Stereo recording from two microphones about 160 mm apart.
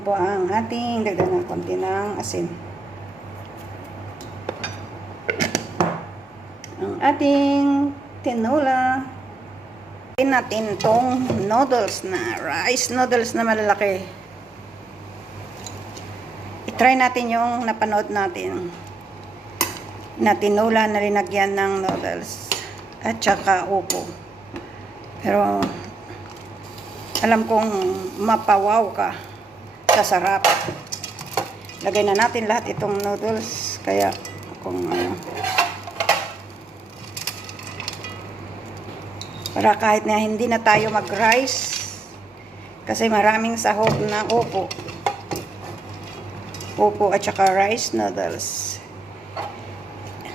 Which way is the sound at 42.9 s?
10° left (ahead or behind).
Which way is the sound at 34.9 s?
15° right (ahead or behind).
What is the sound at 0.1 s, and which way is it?
Speech, 5° right (ahead or behind).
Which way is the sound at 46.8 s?
Centre (ahead or behind).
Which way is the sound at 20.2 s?
Centre (ahead or behind).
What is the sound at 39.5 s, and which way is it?
A woman's voice, 10° left (ahead or behind).